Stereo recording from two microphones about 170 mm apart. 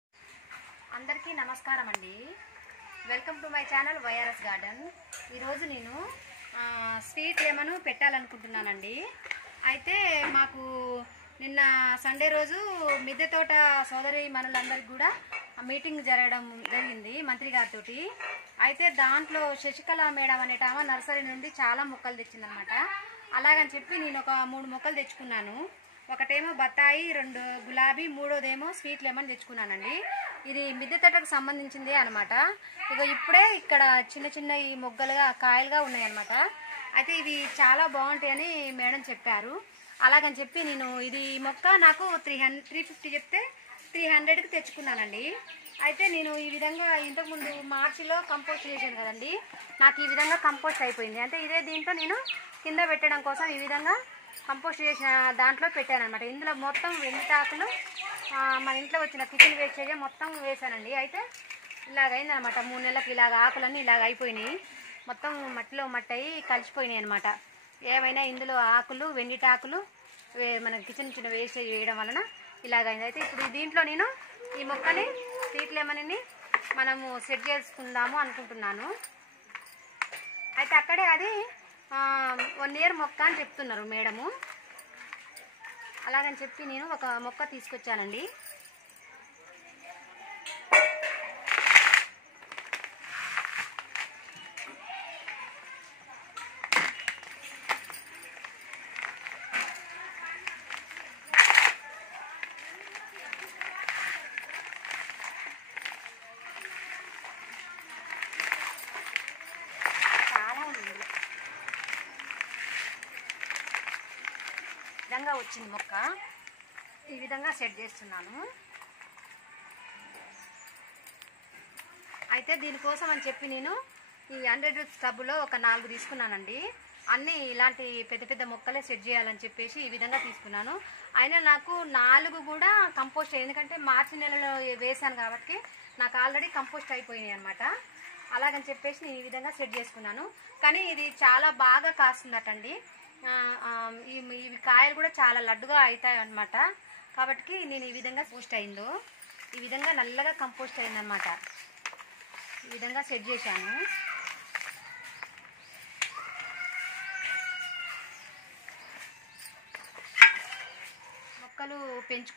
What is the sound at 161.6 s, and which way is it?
Speech, 25° left (ahead or behind).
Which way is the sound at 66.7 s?
35° left (ahead or behind).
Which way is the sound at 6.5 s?
40° left (ahead or behind).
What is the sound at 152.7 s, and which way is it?
Speech, 20° left (ahead or behind).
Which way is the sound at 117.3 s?
15° left (ahead or behind).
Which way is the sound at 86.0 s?
25° left (ahead or behind).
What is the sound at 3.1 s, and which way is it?
A woman's voice, 20° left (ahead or behind).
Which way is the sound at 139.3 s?
25° left (ahead or behind).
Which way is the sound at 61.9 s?
20° left (ahead or behind).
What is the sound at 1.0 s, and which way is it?
A woman's voice, 25° left (ahead or behind).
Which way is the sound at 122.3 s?
30° left (ahead or behind).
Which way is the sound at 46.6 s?
35° left (ahead or behind).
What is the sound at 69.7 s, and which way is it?
A woman's voice, 35° left (ahead or behind).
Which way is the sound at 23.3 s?
25° left (ahead or behind).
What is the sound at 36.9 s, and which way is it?
A woman's voice, 45° left (ahead or behind).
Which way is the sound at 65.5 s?
10° left (ahead or behind).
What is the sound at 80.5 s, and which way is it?
A woman's voice, 15° left (ahead or behind).